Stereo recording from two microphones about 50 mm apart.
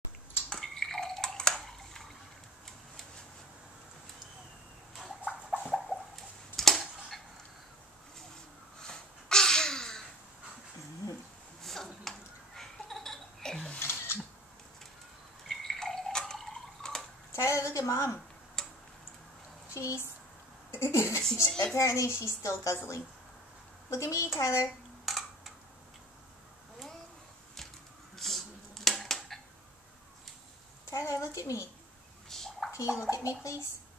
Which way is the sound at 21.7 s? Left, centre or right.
Left.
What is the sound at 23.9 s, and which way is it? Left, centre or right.
A woman's voice, left.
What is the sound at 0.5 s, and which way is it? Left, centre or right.
Drip, centre.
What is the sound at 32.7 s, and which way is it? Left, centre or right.
A woman's voice, left.